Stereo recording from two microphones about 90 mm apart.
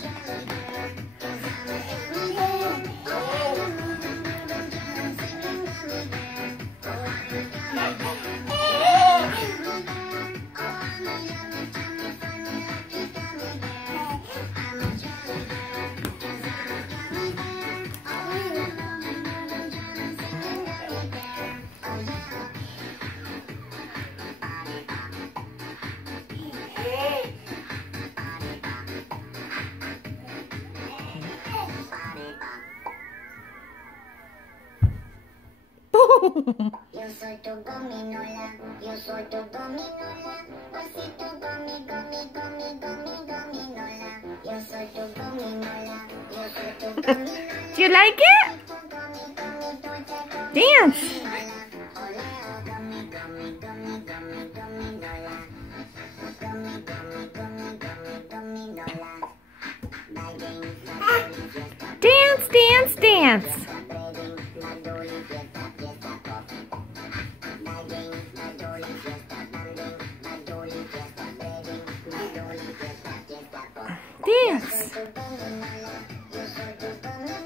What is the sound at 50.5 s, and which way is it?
A child's voice, 20° right (ahead or behind).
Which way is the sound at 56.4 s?
35° right (ahead or behind).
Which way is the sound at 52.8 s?
Centre (ahead or behind).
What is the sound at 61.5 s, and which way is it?
Music, 25° right (ahead or behind).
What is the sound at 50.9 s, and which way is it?
Music, centre (ahead or behind).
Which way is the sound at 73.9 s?
15° right (ahead or behind).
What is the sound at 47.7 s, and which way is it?
Speech, 15° right (ahead or behind).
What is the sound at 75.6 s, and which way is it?
Music, centre (ahead or behind).